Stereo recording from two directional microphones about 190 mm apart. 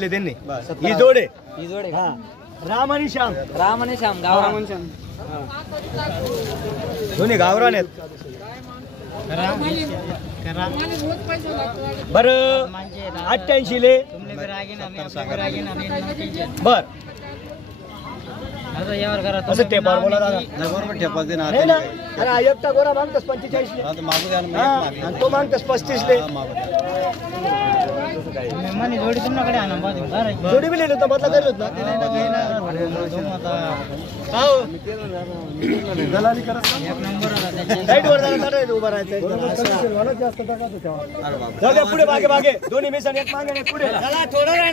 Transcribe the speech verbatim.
ही जोडे ही जोडे हा राम आणि श्याम राम आणि श्याम गावरान श्याम दोन्ही गावरान आहेत बर अठ्ठ्याऐंशी ले बर असं टेपावर बोला दादा ठेपा देणार ना अरे एकटा गोरा मागतस पंचेचाळीस ले तो मागतस पस्तीस ले मनी जोडी तुमच्याकडे आणा बाजू जोडी बी लिहिलं तर बदला केलं होतं ना हो दलाली करत एक नंबर साइड वर जाणार आहे उभा राहायचं जास्त टाका तो अरे बाप जाऊ पुढे मागे मागे दोन्ही मिसन एक मागे पुढे चला थोडं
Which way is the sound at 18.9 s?
5° left (ahead or behind).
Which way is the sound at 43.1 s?
10° right (ahead or behind).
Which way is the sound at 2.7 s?
20° right (ahead or behind).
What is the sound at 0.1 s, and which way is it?
A man's voice, 5° left (ahead or behind).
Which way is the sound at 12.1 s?
20° left (ahead or behind).